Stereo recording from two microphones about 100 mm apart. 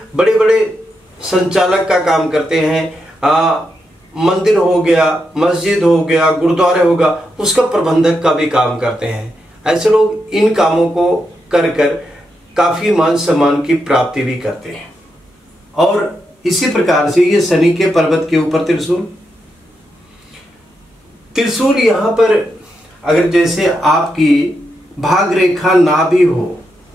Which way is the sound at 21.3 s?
5° right (ahead or behind).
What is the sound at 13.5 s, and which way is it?
Speech, 5° right (ahead or behind).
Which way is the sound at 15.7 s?
Centre (ahead or behind).